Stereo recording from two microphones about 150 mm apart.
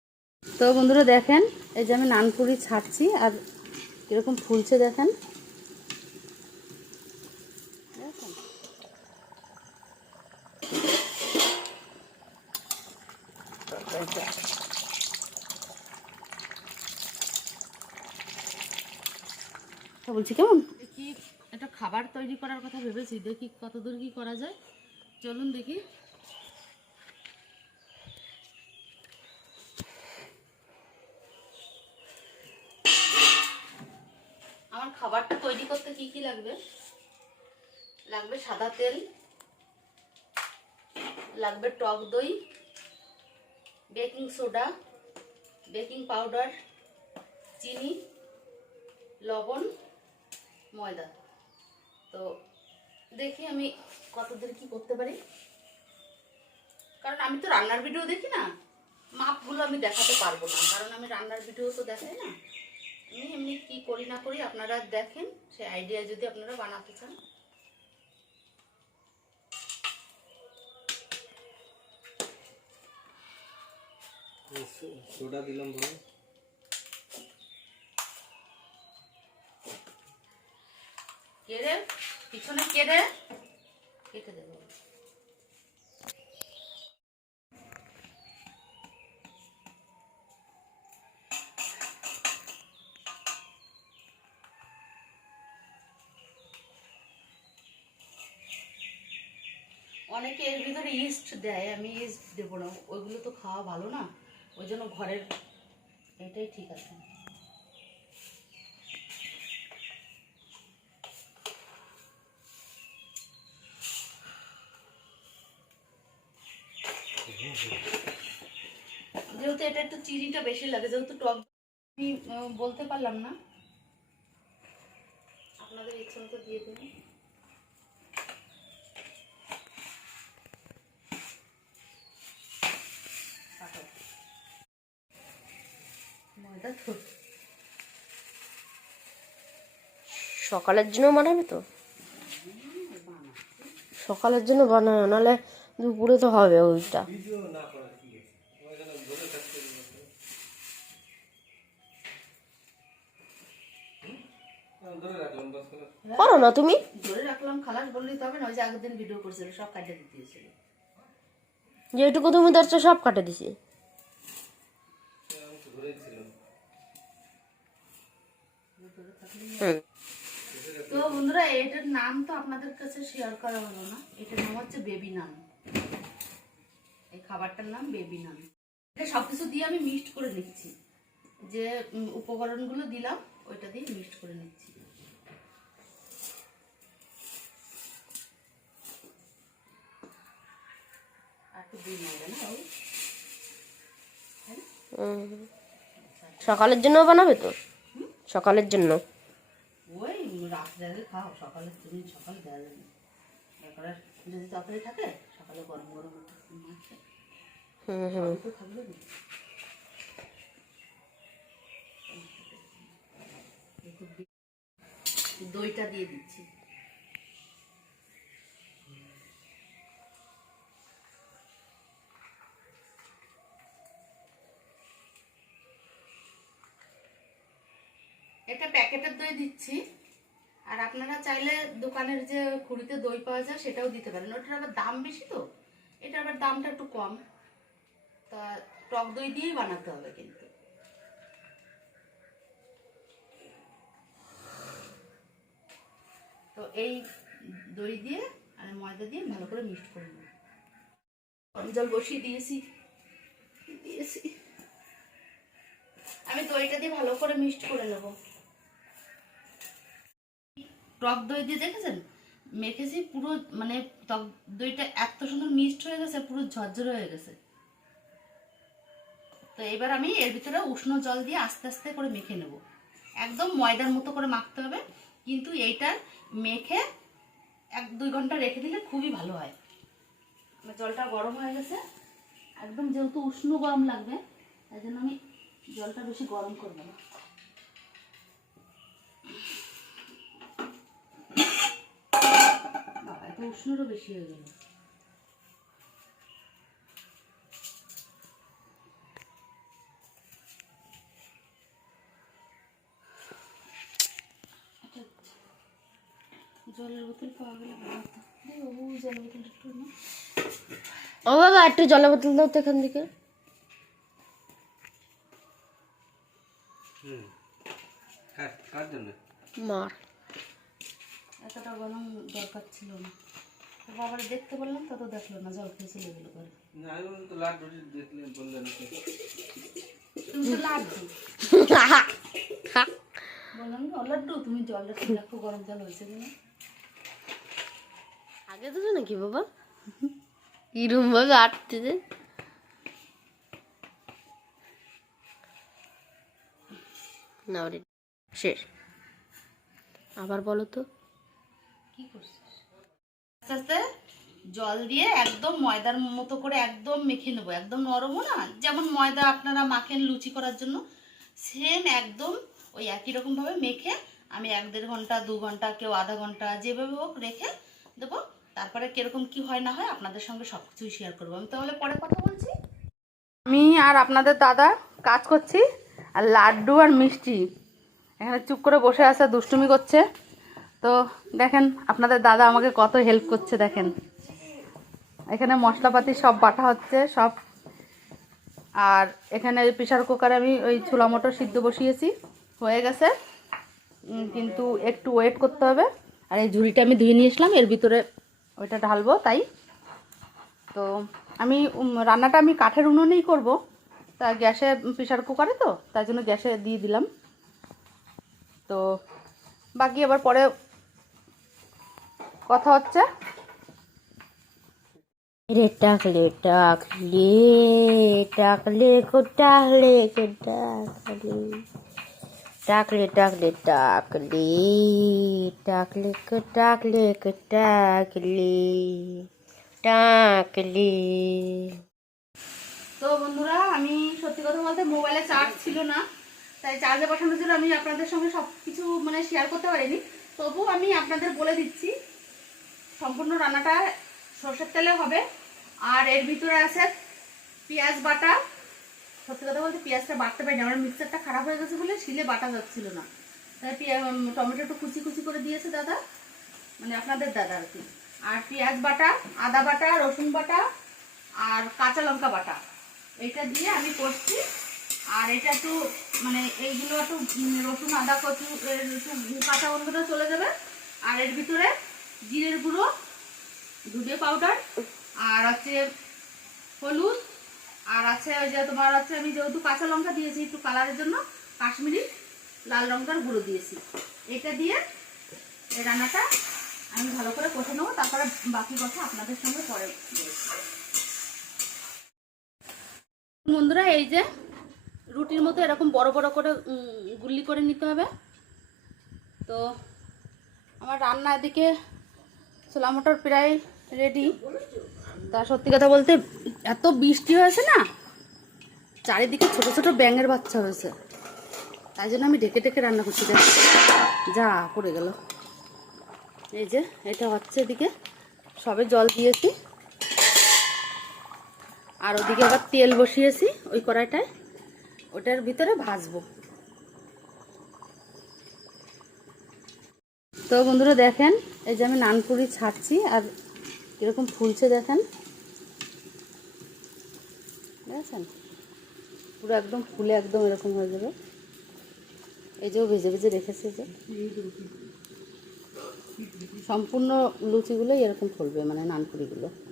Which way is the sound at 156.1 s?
15° right (ahead or behind).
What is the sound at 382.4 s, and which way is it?
Speech, 20° right (ahead or behind).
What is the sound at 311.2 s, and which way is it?
A woman's voice, 5° right (ahead or behind).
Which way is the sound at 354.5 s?
5° left (ahead or behind).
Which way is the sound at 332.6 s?
Centre (ahead or behind).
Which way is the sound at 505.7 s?
5° left (ahead or behind).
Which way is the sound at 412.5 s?
15° right (ahead or behind).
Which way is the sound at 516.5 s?
15° left (ahead or behind).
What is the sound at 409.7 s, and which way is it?
Speech, 10° right (ahead or behind).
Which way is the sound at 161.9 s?
10° right (ahead or behind).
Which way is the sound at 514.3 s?
15° left (ahead or behind).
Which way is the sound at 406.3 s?
20° right (ahead or behind).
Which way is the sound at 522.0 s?
15° left (ahead or behind).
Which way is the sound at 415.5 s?
20° left (ahead or behind).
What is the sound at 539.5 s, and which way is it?
Speech, 20° left (ahead or behind).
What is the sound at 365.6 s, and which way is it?
A man's voice, 5° right (ahead or behind).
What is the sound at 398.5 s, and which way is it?
Speech, 20° right (ahead or behind).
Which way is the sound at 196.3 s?
5° right (ahead or behind).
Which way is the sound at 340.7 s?
Centre (ahead or behind).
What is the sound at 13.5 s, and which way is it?
Water, 15° left (ahead or behind).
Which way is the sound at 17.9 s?
Centre (ahead or behind).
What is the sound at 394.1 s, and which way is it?
A woman's voice, 5° right (ahead or behind).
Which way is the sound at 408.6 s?
20° right (ahead or behind).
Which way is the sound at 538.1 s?
25° left (ahead or behind).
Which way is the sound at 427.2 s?
10° left (ahead or behind).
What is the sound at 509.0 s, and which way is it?
A woman's voice, 20° left (ahead or behind).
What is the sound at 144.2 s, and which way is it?
Speech, 20° right (ahead or behind).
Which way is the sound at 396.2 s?
30° right (ahead or behind).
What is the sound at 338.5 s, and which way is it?
Speech, 5° right (ahead or behind).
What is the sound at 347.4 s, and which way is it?
Speech, 5° left (ahead or behind).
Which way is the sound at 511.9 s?
20° left (ahead or behind).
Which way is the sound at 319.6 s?
5° right (ahead or behind).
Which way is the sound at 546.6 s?
20° left (ahead or behind).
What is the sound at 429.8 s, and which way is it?
Speech, 10° left (ahead or behind).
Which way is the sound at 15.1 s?
20° left (ahead or behind).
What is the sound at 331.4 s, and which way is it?
Dog, 5° right (ahead or behind).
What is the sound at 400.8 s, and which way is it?
A woman's voice, 10° right (ahead or behind).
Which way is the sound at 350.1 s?
Centre (ahead or behind).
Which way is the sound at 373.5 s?
20° right (ahead or behind).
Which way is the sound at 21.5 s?
Centre (ahead or behind).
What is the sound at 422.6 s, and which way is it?
Speech, 10° left (ahead or behind).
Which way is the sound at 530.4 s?
10° left (ahead or behind).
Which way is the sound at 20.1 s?
10° left (ahead or behind).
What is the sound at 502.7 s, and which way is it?
A woman's voice, 25° right (ahead or behind).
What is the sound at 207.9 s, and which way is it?
Speech, 5° right (ahead or behind).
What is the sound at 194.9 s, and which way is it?
Speech, 5° right (ahead or behind).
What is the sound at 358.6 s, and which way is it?
A man's voice, centre (ahead or behind).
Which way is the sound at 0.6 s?
15° left (ahead or behind).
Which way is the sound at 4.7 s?
20° left (ahead or behind).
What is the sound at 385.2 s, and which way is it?
A woman's voice, 20° right (ahead or behind).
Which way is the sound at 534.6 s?
20° left (ahead or behind).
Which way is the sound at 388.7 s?
5° right (ahead or behind).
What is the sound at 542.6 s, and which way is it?
Speech, 20° left (ahead or behind).